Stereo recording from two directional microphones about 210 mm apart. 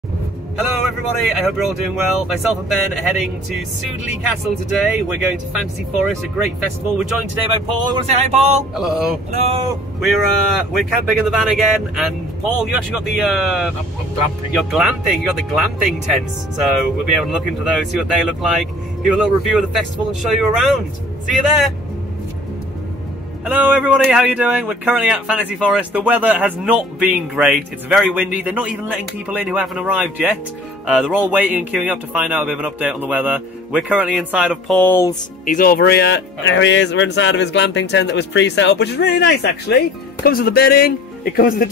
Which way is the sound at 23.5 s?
5° right (ahead or behind).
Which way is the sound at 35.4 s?
45° left (ahead or behind).